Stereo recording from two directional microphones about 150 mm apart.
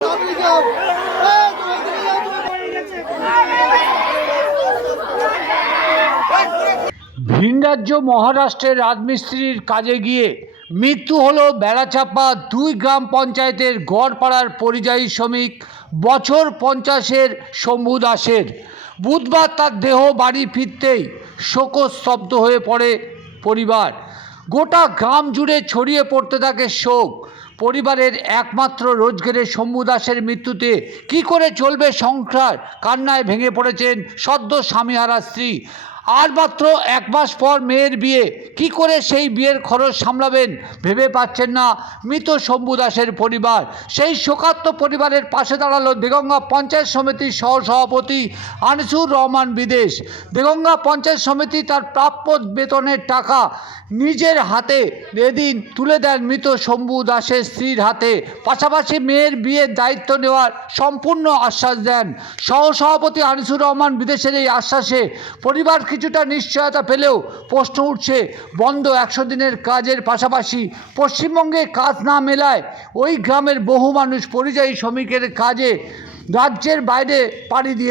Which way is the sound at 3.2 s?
10° right (ahead or behind).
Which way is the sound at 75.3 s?
30° right (ahead or behind).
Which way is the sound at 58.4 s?
35° right (ahead or behind).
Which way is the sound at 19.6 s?
45° right (ahead or behind).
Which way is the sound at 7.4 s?
35° right (ahead or behind).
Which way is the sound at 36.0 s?
55° right (ahead or behind).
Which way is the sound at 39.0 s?
45° right (ahead or behind).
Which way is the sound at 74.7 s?
10° right (ahead or behind).